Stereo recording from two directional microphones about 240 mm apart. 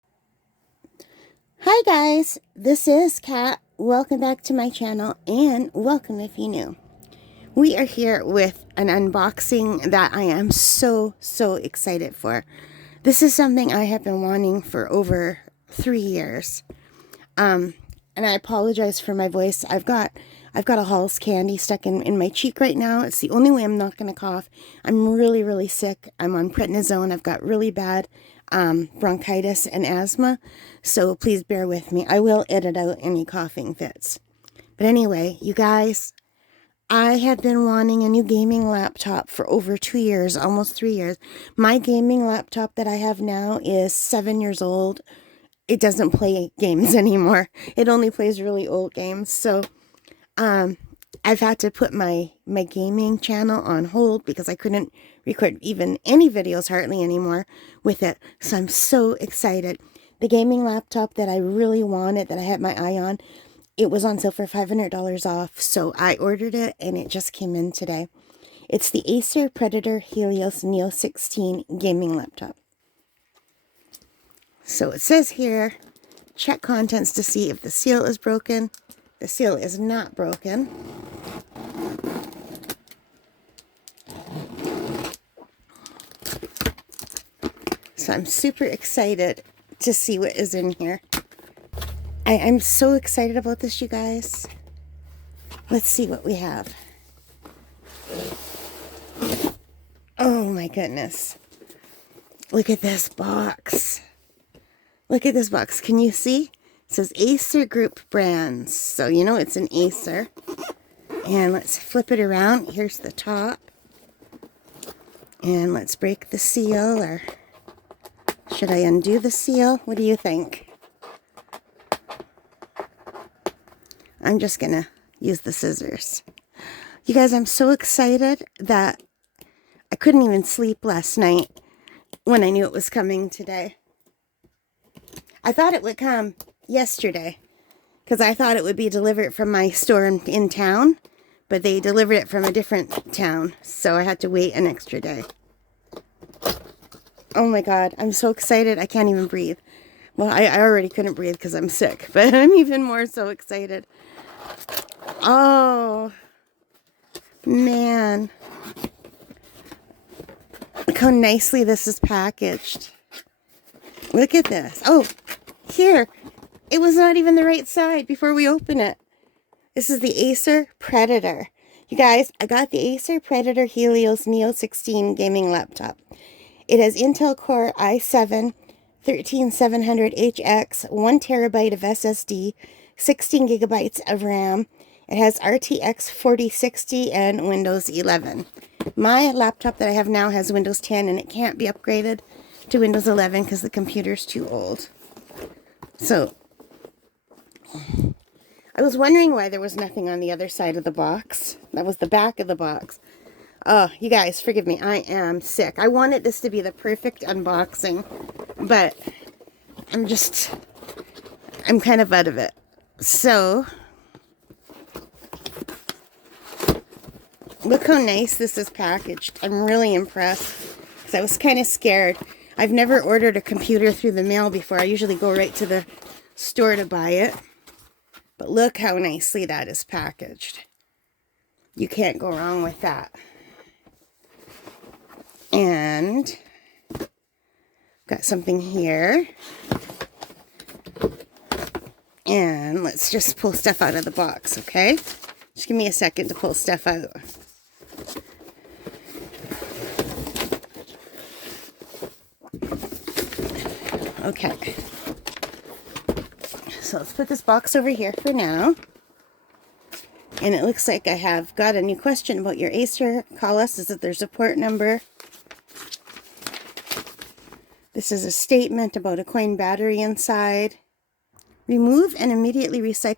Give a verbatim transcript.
Hi guys, this is Kat. Welcome back to my channel and welcome if you're new. We are here with an unboxing that I am so, so excited for. This is something I have been wanting for over three years. Um, and I apologize for my voice. I've got I've got a Halls candy stuck in, in my cheek right now. It's the only way I'm not going to cough. I'm really, really sick. I'm on prednisone. I've got really bad um, bronchitis and asthma. So please bear with me. I will edit out any coughing fits. But anyway, you guys, I have been wanting a new gaming laptop for over two years, almost three years. My gaming laptop that I have now is seven years old. It doesn't play games anymore. It only plays really old games. So um, I've had to put my, my gaming channel on hold because I couldn't record even any videos hardly anymore with it. So I'm so excited. The gaming laptop that I really wanted, that I had my eye on, it was on sale for five hundred dollars off. So I ordered it and it just came in today. It's the Acer Predator Helios Neo sixteen gaming laptop. So it says here, check contents to see if the seal is broken. The seal is not broken. So I'm super excited to see what is in here. I, I'm so excited about this, you guys. Let's see what we have. Oh my goodness. Look at this box. Look at this box. Can you see? It says Acer Group Brands. So you know it's an Acer. And let's flip it around. Here's the top. And let's break the seal, or should I undo the seal? What do you think? I'm just going to use the scissors. You guys, I'm so excited that I couldn't even sleep last night when I knew it was coming today. I thought it would come yesterday because I thought it would be delivered from my store in, in town, but they delivered it from a different town, so I had to wait an extra day. Oh my God, I'm so excited I can't even breathe. Well, I, I already couldn't breathe because I'm sick, but I'm even more so excited. Oh, man. Look how nicely this is packaged. Look at this. Oh, here. It was not even the right side before we open it. This is the Acer Predator. You guys, I got the Acer Predator Helios Neo sixteen gaming laptop. It has Intel Core i seven thirteen seven hundred H X, one terabyte of S S D, sixteen gigabytes of RAM. It has R T X forty sixty and Windows eleven. My laptop that I have now has Windows ten and it can't be upgraded to Windows eleven because the computer's too old. So, I was wondering why there was nothing on the other side of the box. That was the back of the box. Oh, you guys, forgive me. I am sick. I wanted this to be the perfect unboxing, but I'm just, I'm kind of out of it. So, look how nice this is packaged. I'm really impressed because I was kind of scared. I've never ordered a computer through the mail before. I usually go right to the store to buy it. But look how nicely that is packaged. You can't go wrong with that. And got something here. And let's just pull stuff out of the box, okay? Just give me a second to pull stuff out. Okay. So let's put this box over here for now. And it looks like I have got a new question about your Acer. Call us. This is their support number. This is a statement about a coin battery inside. Remove and immediately recycle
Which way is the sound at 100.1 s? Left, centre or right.
Left.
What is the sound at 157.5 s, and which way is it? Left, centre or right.
Speech, left.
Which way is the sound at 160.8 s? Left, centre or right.
Left.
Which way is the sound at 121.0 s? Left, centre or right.
Centre.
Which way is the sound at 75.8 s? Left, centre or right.
Left.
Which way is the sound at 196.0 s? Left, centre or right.
Left.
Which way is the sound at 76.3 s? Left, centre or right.
Left.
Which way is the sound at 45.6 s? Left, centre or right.
Left.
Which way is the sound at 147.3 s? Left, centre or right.
Left.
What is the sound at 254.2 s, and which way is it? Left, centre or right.
Speech, left.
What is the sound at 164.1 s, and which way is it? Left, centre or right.
Speech, left.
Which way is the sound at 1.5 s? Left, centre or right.
Centre.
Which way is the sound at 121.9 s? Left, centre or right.
Centre.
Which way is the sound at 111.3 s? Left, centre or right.
Left.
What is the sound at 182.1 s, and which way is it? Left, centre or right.
A woman's voice, left.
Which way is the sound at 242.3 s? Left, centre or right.
Left.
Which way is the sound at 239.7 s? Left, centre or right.
Centre.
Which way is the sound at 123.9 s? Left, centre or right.
Left.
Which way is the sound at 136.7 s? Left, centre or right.
Left.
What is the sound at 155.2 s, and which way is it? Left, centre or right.
Speech, left.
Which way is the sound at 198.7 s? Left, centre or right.
Left.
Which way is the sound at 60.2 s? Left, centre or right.
Left.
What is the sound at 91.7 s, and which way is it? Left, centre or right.
Speech, left.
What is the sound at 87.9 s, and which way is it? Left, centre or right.
Speech, left.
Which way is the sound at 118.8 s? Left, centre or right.
Left.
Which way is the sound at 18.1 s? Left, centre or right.
Left.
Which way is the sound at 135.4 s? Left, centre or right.
Left.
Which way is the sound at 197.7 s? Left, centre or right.
Left.